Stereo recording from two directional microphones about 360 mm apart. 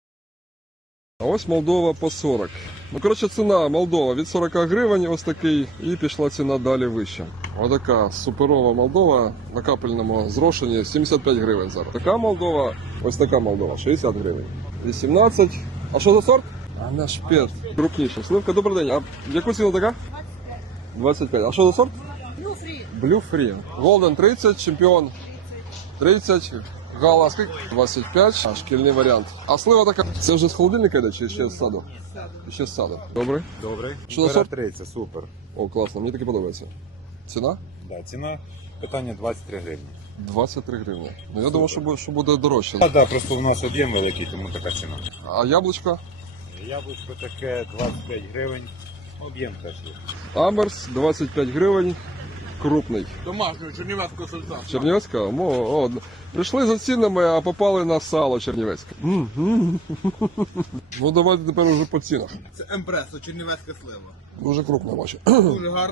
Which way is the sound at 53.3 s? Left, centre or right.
Centre.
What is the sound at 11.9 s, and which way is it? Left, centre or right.
Speech, centre.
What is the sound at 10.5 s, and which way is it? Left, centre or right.
Speech, right.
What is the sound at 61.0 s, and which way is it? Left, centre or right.
A man's voice, right.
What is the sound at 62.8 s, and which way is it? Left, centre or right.
Speech, left.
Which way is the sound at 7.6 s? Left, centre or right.
Right.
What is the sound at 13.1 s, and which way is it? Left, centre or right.
Speech, right.